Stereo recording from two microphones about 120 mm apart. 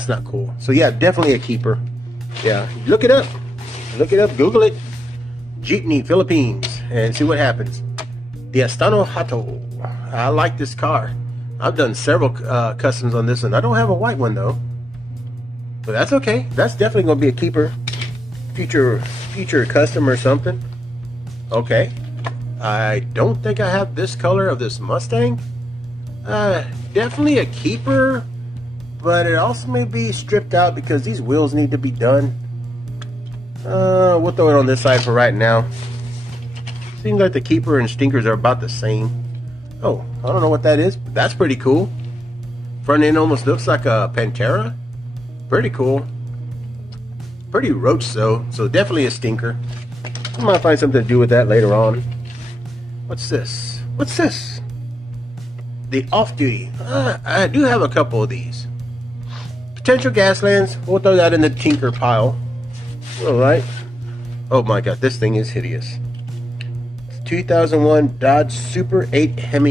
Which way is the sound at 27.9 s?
15° right (ahead or behind).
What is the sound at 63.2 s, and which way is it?
Speech, 10° left (ahead or behind).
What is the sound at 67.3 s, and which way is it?
Speech, 5° left (ahead or behind).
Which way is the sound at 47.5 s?
10° left (ahead or behind).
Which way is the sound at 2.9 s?
25° left (ahead or behind).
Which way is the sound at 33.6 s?
25° right (ahead or behind).